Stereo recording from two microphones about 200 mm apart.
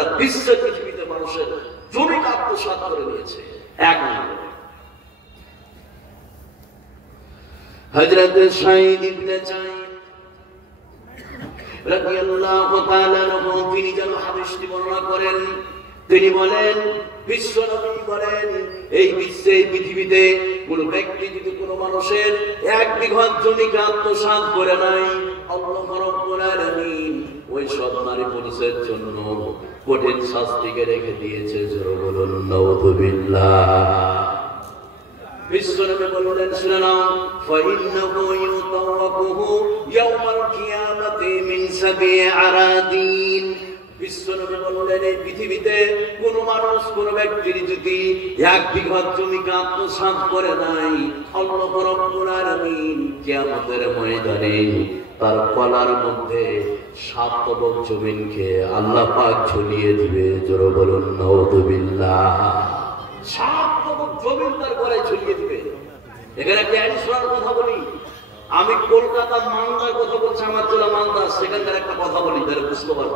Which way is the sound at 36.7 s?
50° left (ahead or behind).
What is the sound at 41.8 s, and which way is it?
Mantra, 55° left (ahead or behind).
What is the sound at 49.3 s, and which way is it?
Mantra, 55° left (ahead or behind).